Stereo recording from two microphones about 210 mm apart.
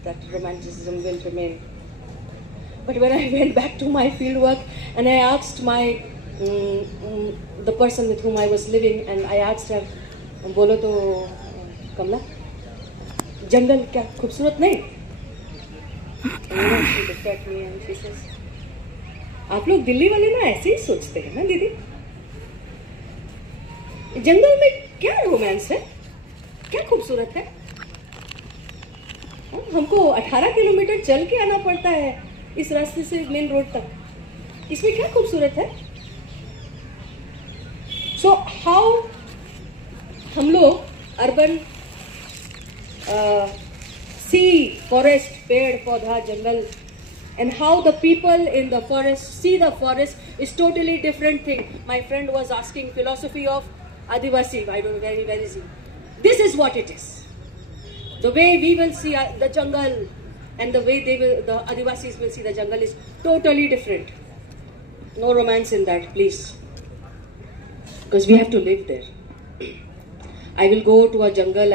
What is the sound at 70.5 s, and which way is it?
A woman's voice, 55° right (ahead or behind).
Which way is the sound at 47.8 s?
45° right (ahead or behind).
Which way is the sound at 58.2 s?
55° right (ahead or behind).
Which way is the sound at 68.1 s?
55° right (ahead or behind).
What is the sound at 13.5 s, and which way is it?
A woman's voice, 60° right (ahead or behind).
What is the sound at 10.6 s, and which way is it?
A woman's voice, 55° right (ahead or behind).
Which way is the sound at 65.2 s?
50° right (ahead or behind).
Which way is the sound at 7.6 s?
55° right (ahead or behind).